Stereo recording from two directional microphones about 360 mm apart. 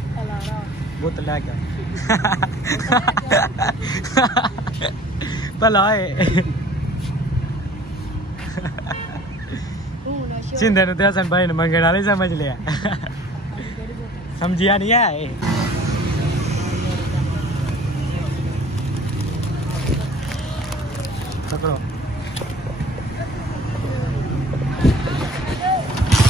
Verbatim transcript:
बोतल लै गया भला है सिंधे ने हसन भाई ने मंगण वाले समझ लिया समझिया नहीं है पकड़ो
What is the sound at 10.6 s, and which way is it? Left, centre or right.
Speech, centre.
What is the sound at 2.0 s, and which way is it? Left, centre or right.
Speech, centre.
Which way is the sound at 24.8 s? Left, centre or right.
Centre.